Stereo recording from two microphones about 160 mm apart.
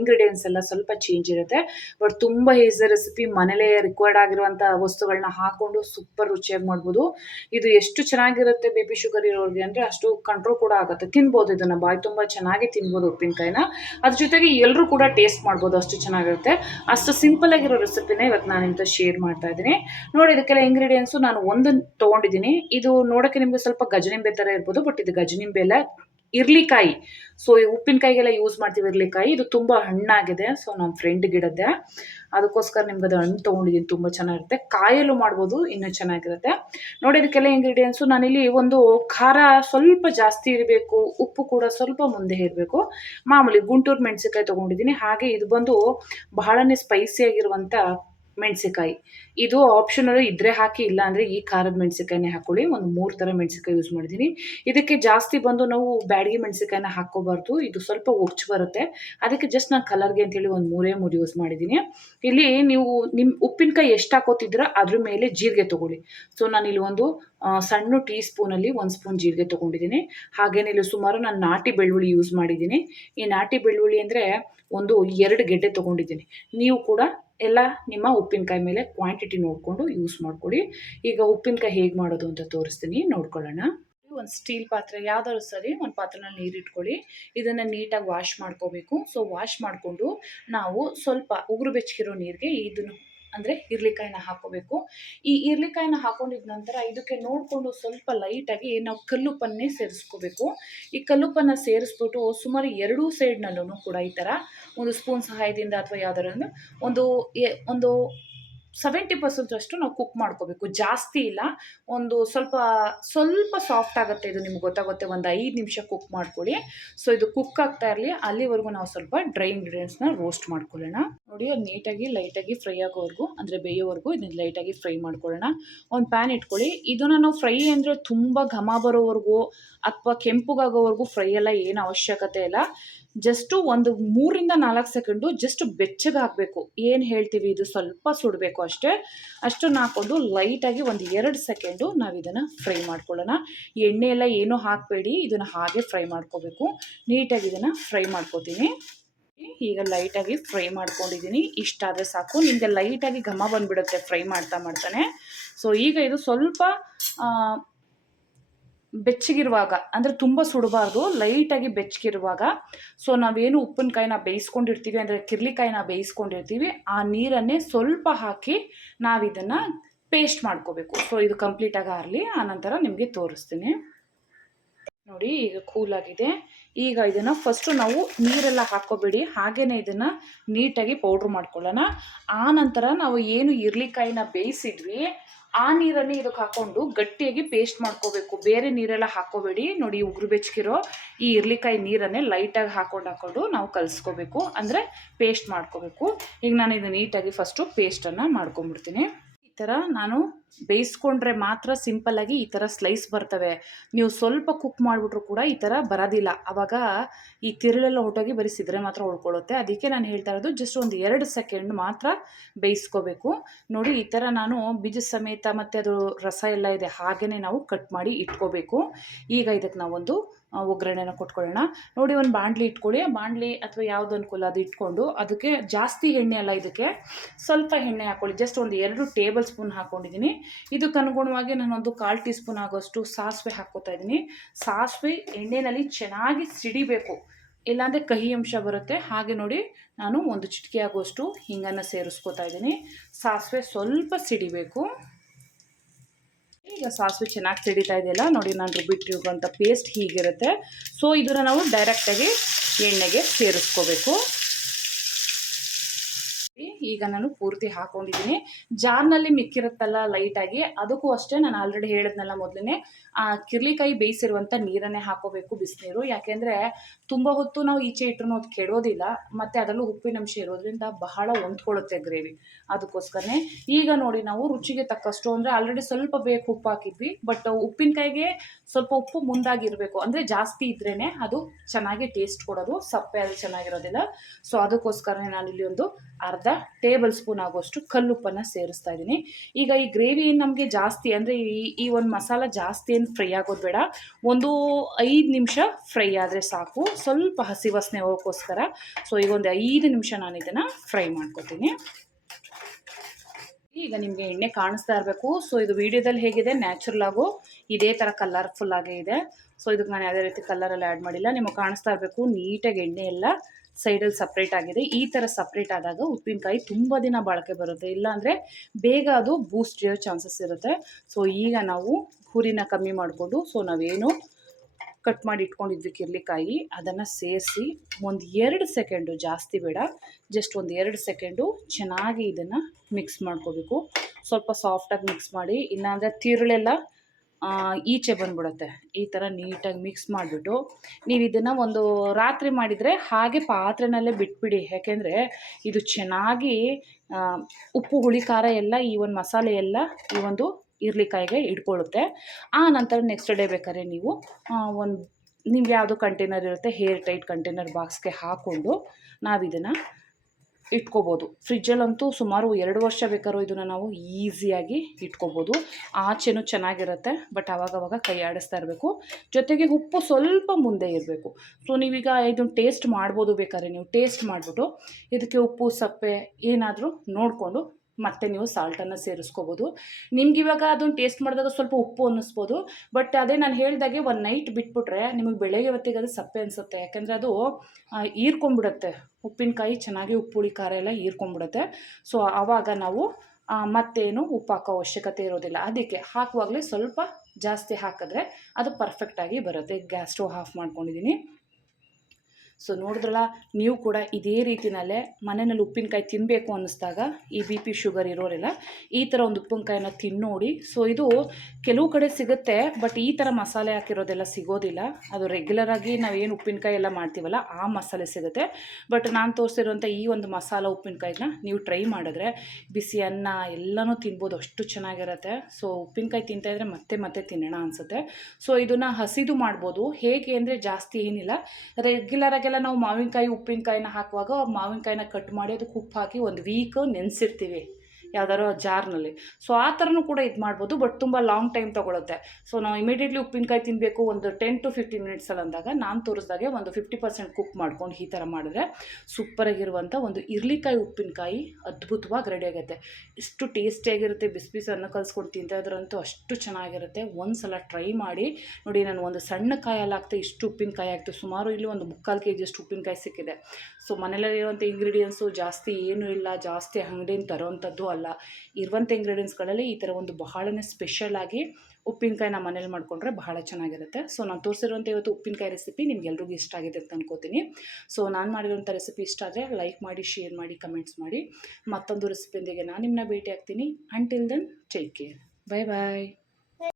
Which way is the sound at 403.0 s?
20° right (ahead or behind).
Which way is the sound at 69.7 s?
5° left (ahead or behind).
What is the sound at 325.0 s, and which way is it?
Speech, 10° right (ahead or behind).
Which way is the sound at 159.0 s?
10° right (ahead or behind).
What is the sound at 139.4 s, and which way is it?
Speech, 10° right (ahead or behind).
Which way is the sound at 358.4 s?
20° left (ahead or behind).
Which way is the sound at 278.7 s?
10° right (ahead or behind).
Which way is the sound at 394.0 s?
15° right (ahead or behind).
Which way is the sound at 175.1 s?
30° right (ahead or behind).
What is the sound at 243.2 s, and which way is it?
Speech, 15° right (ahead or behind).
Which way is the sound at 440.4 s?
5° right (ahead or behind).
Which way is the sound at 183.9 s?
15° left (ahead or behind).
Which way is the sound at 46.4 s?
5° left (ahead or behind).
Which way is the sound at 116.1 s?
Centre (ahead or behind).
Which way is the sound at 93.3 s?
10° right (ahead or behind).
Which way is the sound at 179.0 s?
20° right (ahead or behind).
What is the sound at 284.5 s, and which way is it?
Speech, 25° right (ahead or behind).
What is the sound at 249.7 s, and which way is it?
Speech, 15° right (ahead or behind).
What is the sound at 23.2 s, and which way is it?
Speech, 10° left (ahead or behind).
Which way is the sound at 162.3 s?
10° right (ahead or behind).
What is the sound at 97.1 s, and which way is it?
Speech, 10° left (ahead or behind).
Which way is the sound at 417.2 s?
10° right (ahead or behind).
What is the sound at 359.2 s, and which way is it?
Speech, 5° right (ahead or behind).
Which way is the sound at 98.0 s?
Centre (ahead or behind).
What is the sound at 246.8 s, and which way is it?
Speech, 15° right (ahead or behind).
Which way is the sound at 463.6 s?
10° right (ahead or behind).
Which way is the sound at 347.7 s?
Centre (ahead or behind).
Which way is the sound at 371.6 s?
10° right (ahead or behind).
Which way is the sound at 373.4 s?
25° right (ahead or behind).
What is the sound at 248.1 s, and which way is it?
Speech, centre (ahead or behind).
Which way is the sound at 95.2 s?
5° left (ahead or behind).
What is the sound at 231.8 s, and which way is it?
Speech, 15° right (ahead or behind).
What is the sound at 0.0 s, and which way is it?
Speech, 10° left (ahead or behind).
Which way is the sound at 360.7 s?
15° right (ahead or behind).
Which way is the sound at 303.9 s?
15° right (ahead or behind).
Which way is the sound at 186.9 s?
Centre (ahead or behind).